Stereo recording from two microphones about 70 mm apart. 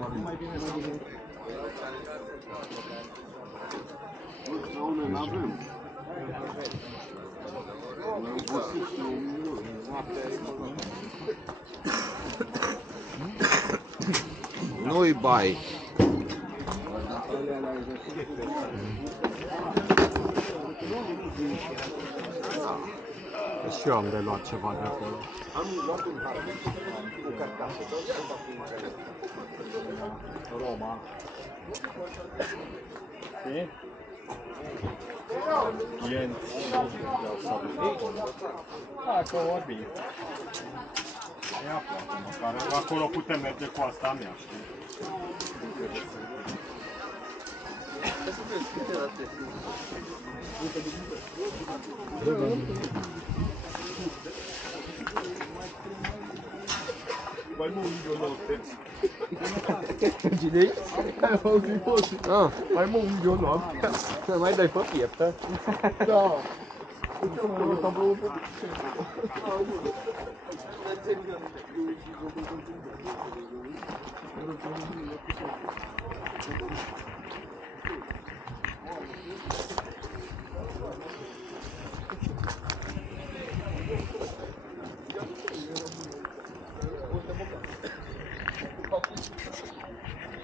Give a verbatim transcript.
Nu-i bai. Și eu am de luat ceva de acolo. Am luat un har cu carcasă, Roma. E? Client și vreau să hai că vorbim. Ia poate măcar, acolo putem merge cu asta mea, știi? Vai morrer no tempo. Direito? É, o que fosse. Ah, vai morrer no nome. Mas daí foi aqui, tá? Não. Eu tô bom.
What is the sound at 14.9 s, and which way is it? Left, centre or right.
Speech, right.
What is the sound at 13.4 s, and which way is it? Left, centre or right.
Dog, right.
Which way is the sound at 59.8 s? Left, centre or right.
Right.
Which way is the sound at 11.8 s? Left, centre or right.
Right.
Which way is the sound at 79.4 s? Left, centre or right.
Right.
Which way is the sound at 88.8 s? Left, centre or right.
Right.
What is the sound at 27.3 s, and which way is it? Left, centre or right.
Speech, right.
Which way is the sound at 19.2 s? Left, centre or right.
Right.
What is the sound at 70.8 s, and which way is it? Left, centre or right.
Speech, right.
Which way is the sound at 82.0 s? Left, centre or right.
Right.